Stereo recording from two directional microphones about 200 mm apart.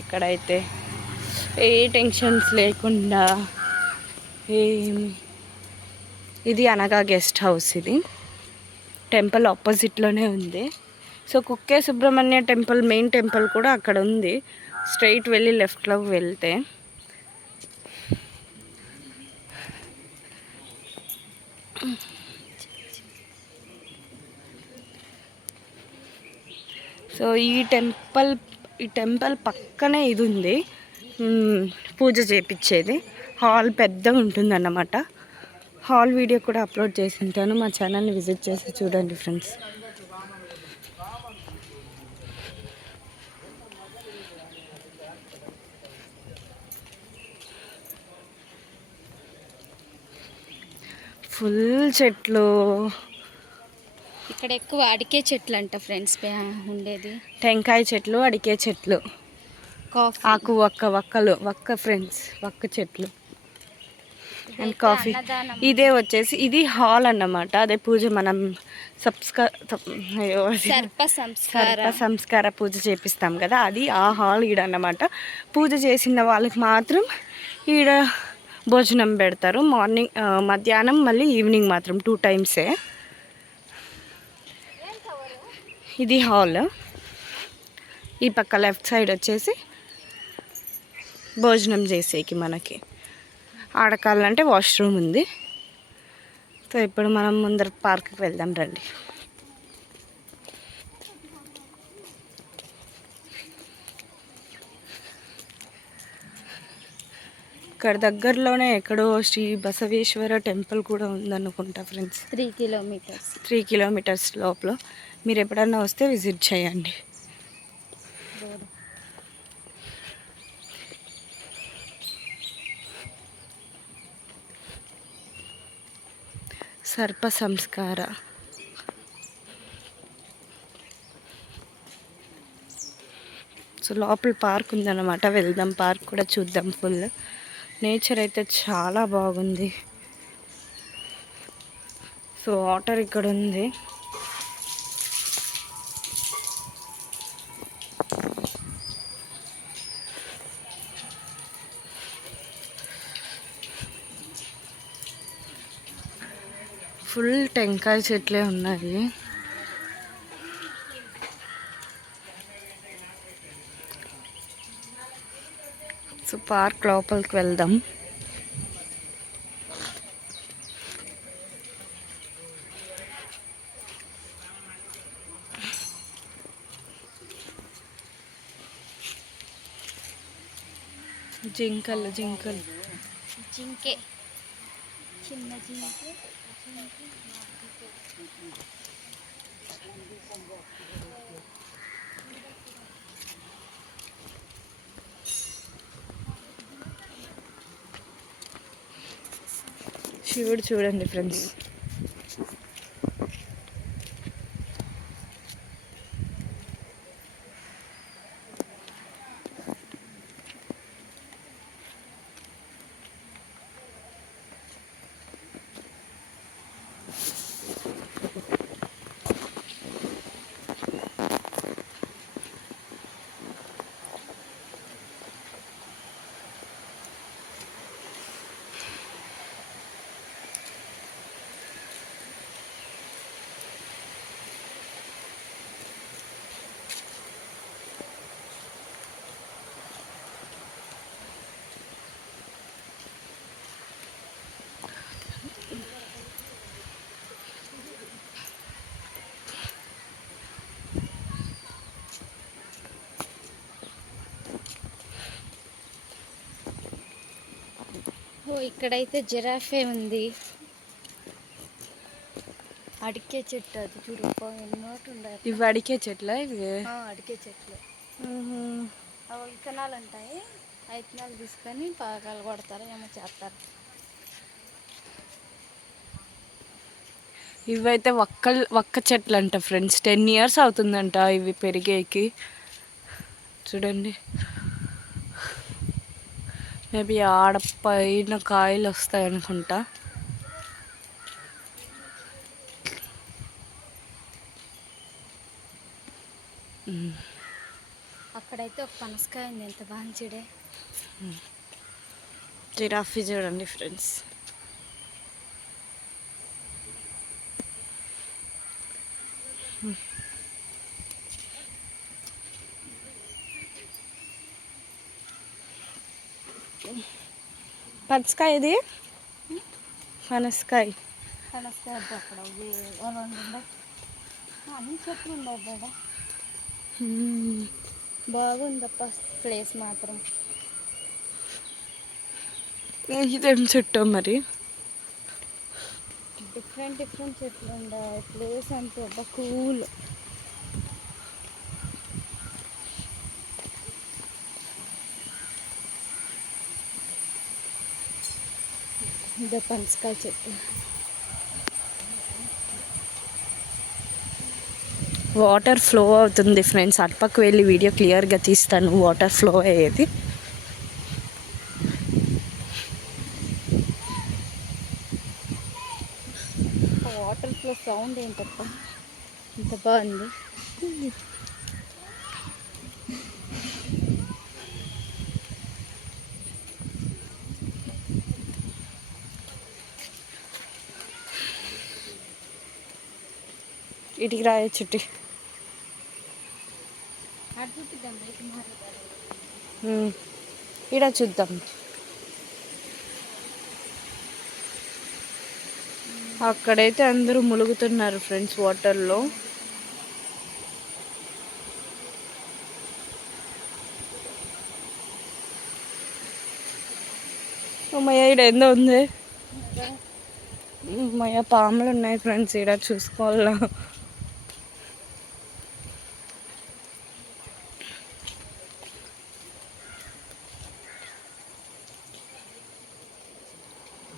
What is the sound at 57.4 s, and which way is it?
Speech, 5° right (ahead or behind).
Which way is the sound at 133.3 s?
Centre (ahead or behind).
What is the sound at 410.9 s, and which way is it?
Speech, 15° right (ahead or behind).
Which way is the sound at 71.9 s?
10° right (ahead or behind).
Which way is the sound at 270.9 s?
25° right (ahead or behind).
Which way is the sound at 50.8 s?
15° right (ahead or behind).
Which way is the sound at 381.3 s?
15° right (ahead or behind).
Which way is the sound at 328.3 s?
40° left (ahead or behind).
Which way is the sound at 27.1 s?
5° right (ahead or behind).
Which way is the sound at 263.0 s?
35° right (ahead or behind).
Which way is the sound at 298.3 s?
20° right (ahead or behind).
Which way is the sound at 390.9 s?
15° right (ahead or behind).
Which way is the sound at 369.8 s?
40° left (ahead or behind).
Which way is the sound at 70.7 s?
35° right (ahead or behind).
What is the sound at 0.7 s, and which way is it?
Vehicle, 45° right (ahead or behind).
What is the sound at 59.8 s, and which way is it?
Speech, 40° right (ahead or behind).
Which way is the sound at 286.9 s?
Centre (ahead or behind).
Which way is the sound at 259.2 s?
45° right (ahead or behind).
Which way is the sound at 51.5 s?
15° right (ahead or behind).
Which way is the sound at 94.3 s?
5° right (ahead or behind).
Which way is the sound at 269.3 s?
5° left (ahead or behind).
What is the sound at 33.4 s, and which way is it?
Speech, centre (ahead or behind).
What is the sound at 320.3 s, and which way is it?
Speech, 5° right (ahead or behind).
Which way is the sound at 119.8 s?
20° right (ahead or behind).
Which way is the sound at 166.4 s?
Centre (ahead or behind).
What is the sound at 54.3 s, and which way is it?
Speech, 40° right (ahead or behind).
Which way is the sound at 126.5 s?
15° right (ahead or behind).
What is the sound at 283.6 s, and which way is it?
Speech, 5° left (ahead or behind).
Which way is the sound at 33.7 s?
15° right (ahead or behind).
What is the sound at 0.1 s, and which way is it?
Speech, centre (ahead or behind).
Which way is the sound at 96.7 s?
Centre (ahead or behind).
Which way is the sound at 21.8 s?
5° right (ahead or behind).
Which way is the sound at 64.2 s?
15° right (ahead or behind).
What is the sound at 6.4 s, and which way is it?
Speech, 15° right (ahead or behind).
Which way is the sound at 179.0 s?
30° right (ahead or behind).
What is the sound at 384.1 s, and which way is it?
Speech, 10° right (ahead or behind).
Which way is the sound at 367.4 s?
40° left (ahead or behind).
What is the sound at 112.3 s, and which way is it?
Speech, 35° left (ahead or behind).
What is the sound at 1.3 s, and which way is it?
Speech, 20° right (ahead or behind).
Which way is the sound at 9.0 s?
5° right (ahead or behind).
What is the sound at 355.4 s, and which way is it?
Speech, 20° left (ahead or behind).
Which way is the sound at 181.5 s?
Centre (ahead or behind).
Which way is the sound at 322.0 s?
Centre (ahead or behind).